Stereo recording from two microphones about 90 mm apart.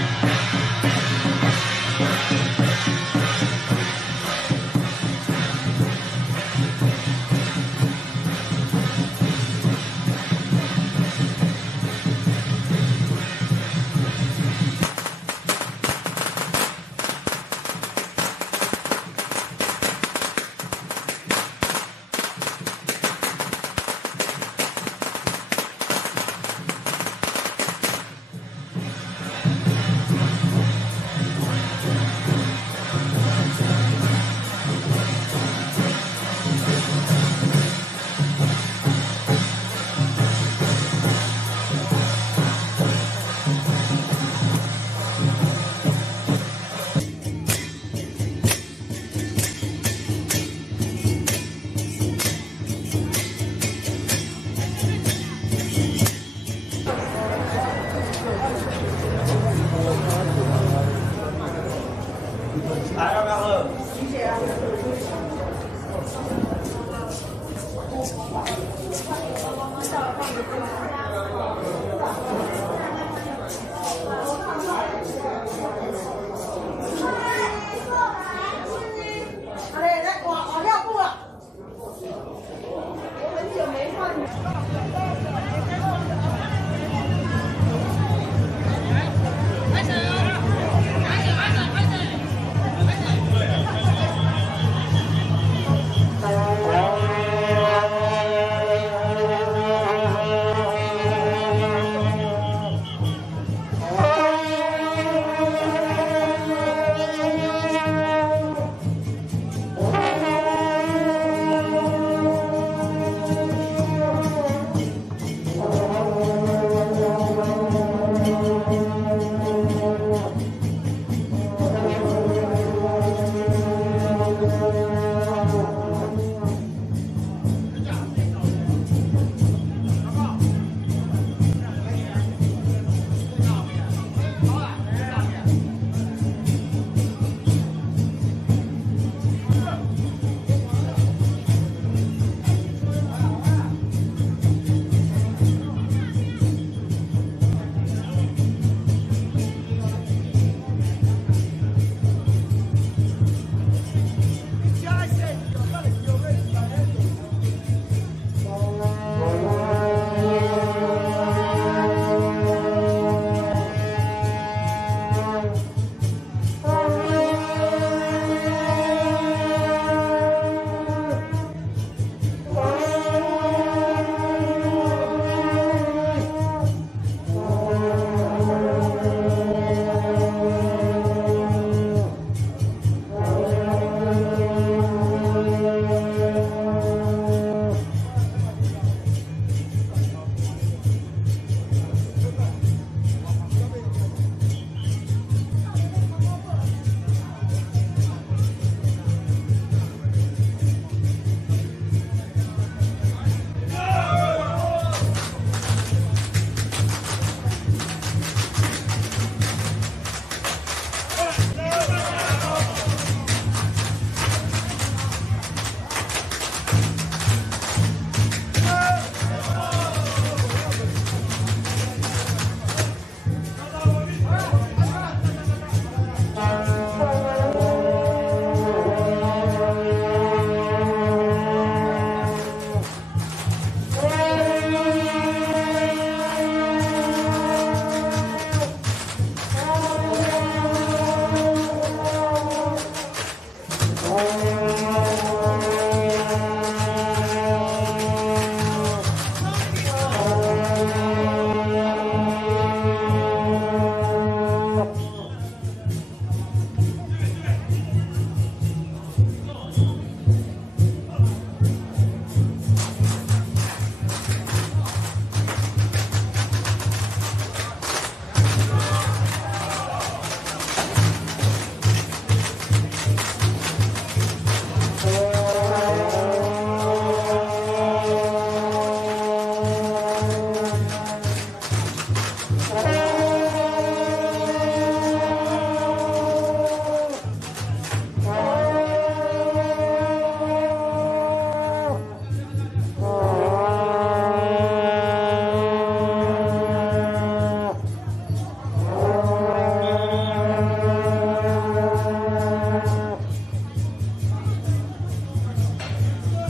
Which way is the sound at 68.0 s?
5° right (ahead or behind).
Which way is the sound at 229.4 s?
5° right (ahead or behind).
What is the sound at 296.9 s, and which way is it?
Music, 30° right (ahead or behind).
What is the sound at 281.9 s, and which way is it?
Music, centre (ahead or behind).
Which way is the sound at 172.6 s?
Centre (ahead or behind).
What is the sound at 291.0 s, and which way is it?
Music, 35° right (ahead or behind).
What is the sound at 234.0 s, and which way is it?
Music, centre (ahead or behind).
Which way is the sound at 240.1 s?
5° right (ahead or behind).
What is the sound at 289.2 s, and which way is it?
Vehicle, centre (ahead or behind).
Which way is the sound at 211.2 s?
Centre (ahead or behind).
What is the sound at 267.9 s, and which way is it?
Music, centre (ahead or behind).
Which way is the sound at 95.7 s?
Centre (ahead or behind).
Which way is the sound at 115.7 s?
Centre (ahead or behind).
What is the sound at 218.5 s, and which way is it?
Music, centre (ahead or behind).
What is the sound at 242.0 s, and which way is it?
Music, centre (ahead or behind).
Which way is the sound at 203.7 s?
Centre (ahead or behind).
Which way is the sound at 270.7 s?
Centre (ahead or behind).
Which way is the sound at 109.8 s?
Centre (ahead or behind).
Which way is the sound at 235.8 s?
Centre (ahead or behind).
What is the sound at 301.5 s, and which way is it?
Music, 15° right (ahead or behind).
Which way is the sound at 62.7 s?
5° right (ahead or behind).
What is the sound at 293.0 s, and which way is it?
Foghorn, 5° right (ahead or behind).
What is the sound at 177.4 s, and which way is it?
Music, 5° right (ahead or behind).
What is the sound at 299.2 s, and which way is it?
Foghorn, 10° right (ahead or behind).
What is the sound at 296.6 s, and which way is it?
Music, 15° right (ahead or behind).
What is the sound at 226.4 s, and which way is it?
Music, centre (ahead or behind).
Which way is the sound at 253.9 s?
35° right (ahead or behind).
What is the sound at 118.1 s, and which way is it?
Music, centre (ahead or behind).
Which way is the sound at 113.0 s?
Centre (ahead or behind).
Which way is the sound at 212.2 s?
5° right (ahead or behind).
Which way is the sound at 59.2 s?
Centre (ahead or behind).